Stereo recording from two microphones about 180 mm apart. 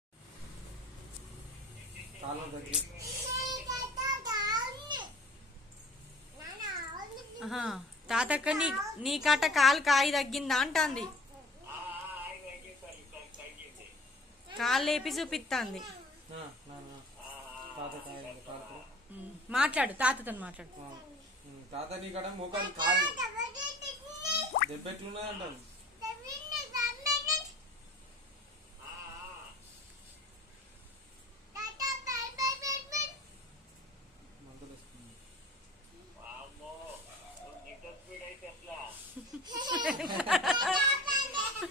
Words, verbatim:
తాతక్క నీ నీకట కాలు కాయి తగ్గిందా అంటాంది. కాలు లేపి చూపిస్తాంది. మాట్లాడు తాతతో మాట్లాడు. తాత నీకట మోకాలు కాలు దెబ్బెట్లున్నా అంటాను.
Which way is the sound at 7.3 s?
Centre (ahead or behind).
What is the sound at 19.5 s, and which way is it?
A woman's voice, 5° right (ahead or behind).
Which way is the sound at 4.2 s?
25° right (ahead or behind).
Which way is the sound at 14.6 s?
Centre (ahead or behind).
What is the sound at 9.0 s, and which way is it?
A woman's voice, centre (ahead or behind).